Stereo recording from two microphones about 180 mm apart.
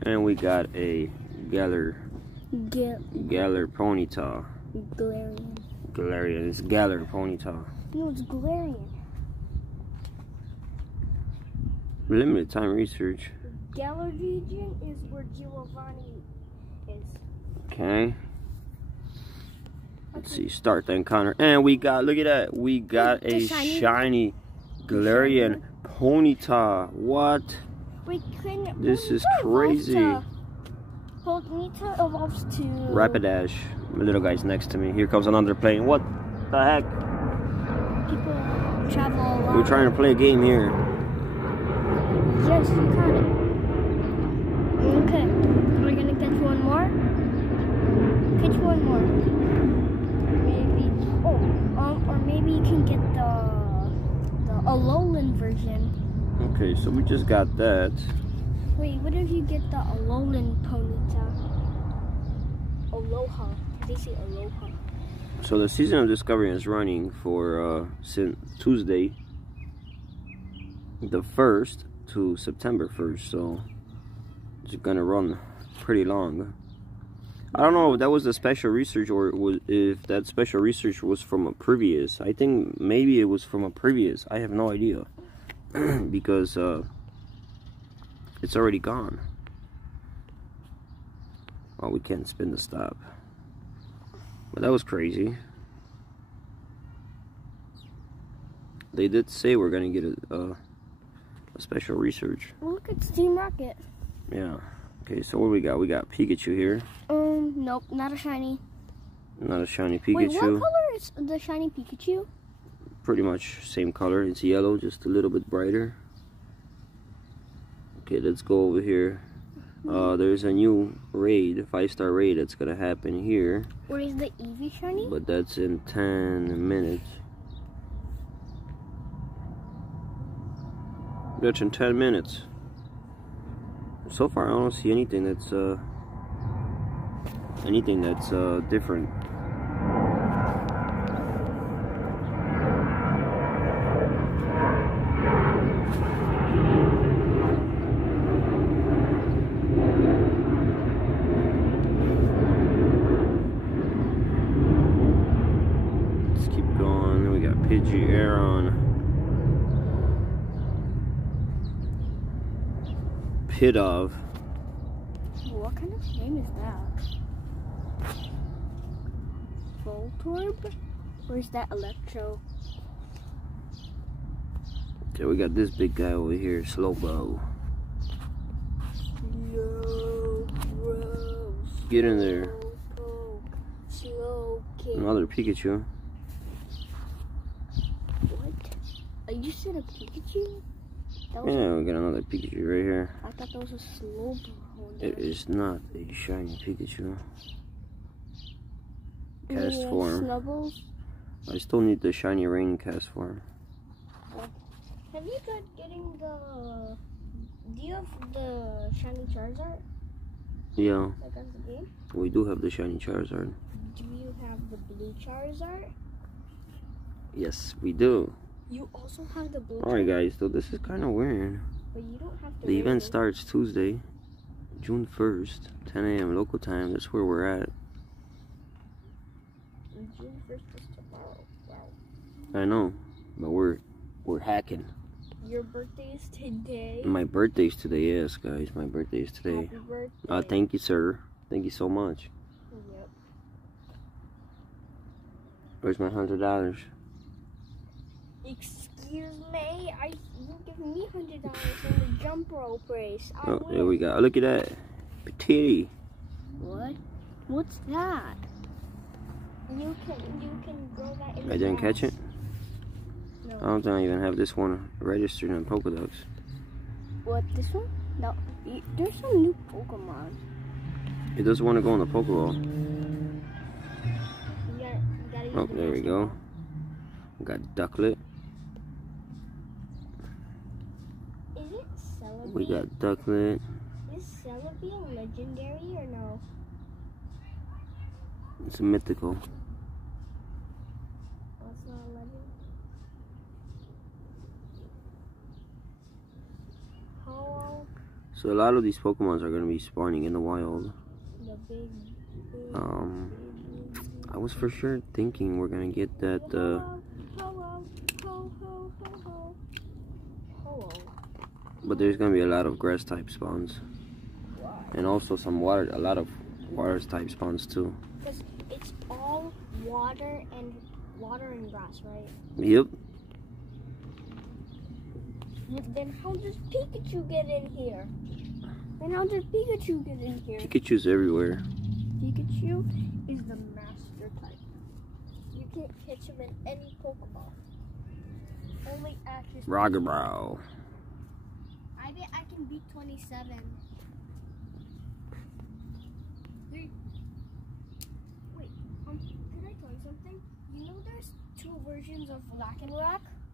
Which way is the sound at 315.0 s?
10° right (ahead or behind).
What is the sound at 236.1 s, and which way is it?
A child's voice, 35° right (ahead or behind).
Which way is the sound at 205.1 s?
30° right (ahead or behind).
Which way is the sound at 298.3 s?
10° right (ahead or behind).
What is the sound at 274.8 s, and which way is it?
Music, 35° right (ahead or behind).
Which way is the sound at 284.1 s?
35° right (ahead or behind).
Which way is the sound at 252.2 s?
30° right (ahead or behind).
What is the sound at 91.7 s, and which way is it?
Speech, 15° right (ahead or behind).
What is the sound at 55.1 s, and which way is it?
A woman's voice, 15° left (ahead or behind).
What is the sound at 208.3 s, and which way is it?
A woman's voice, 30° right (ahead or behind).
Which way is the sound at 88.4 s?
5° right (ahead or behind).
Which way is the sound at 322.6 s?
10° right (ahead or behind).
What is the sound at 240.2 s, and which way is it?
Speech, centre (ahead or behind).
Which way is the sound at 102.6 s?
10° left (ahead or behind).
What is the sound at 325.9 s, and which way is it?
Speech, 30° right (ahead or behind).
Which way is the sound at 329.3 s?
30° left (ahead or behind).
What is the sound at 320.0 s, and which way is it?
Speech, 35° right (ahead or behind).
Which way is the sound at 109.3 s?
10° right (ahead or behind).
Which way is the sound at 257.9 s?
5° right (ahead or behind).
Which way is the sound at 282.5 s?
5° right (ahead or behind).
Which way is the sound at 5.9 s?
Centre (ahead or behind).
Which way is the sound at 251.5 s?
5° right (ahead or behind).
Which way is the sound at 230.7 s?
40° right (ahead or behind).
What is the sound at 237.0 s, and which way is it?
Speech, 10° right (ahead or behind).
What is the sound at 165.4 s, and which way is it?
Speech, centre (ahead or behind).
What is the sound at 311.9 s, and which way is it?
Speech, 5° right (ahead or behind).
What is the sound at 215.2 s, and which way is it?
Speech, 35° right (ahead or behind).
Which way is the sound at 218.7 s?
30° right (ahead or behind).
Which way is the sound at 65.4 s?
15° right (ahead or behind).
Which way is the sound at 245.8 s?
Centre (ahead or behind).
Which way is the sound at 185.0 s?
10° right (ahead or behind).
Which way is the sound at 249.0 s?
40° right (ahead or behind).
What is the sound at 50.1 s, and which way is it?
Vehicle, 10° left (ahead or behind).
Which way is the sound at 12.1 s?
5° right (ahead or behind).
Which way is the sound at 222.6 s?
5° right (ahead or behind).